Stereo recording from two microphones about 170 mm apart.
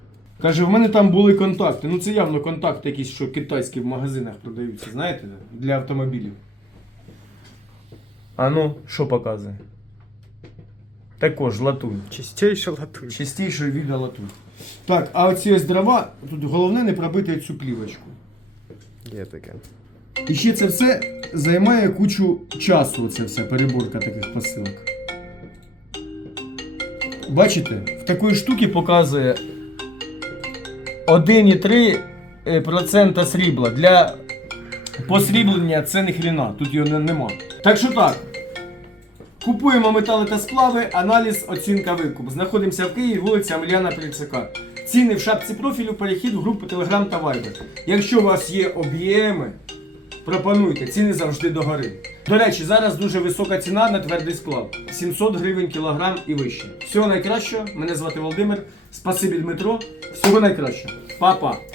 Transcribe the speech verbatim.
Каже, в мене там були контакти. Ну це явно контакти якісь, що китайські в магазинах продаються, знаєте, для автомобілів. А ну, що показує? Також латунь. Чистіша латунь. Чистіша віда латунь. Так, а оці ось дрова, тут головне не пробити цю плівочку. Є таке. І ще це все займає кучу часу, оце все, переборка таких посилок. Бачите, в такої штуки показує один і три відсотки срібла. Для посріблення це ні хрена, тут його нема. Так що так, купуємо метали та сплави, аналіз, оцінка, викуп. Знаходимося в Києві, вулиця Омеляна, Прильцака. Ціни в шапці профілю, перехід в групу Telegram та Viber. Якщо у вас є об'єми, пропонуйте, ціни завжди догори. До речі, зараз дуже висока ціна на твердий сплав. сімсот гривень кілограм і вище. Всього найкращого, мене звати Володимир, спасибі Дмитро, всього найкращого. Па-па!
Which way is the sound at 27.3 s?
60° left (ahead or behind).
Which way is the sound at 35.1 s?
35° left (ahead or behind).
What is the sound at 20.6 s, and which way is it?
Speech, 65° left (ahead or behind).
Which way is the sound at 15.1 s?
45° left (ahead or behind).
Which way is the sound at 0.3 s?
35° left (ahead or behind).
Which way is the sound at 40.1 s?
25° left (ahead or behind).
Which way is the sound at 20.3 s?
65° left (ahead or behind).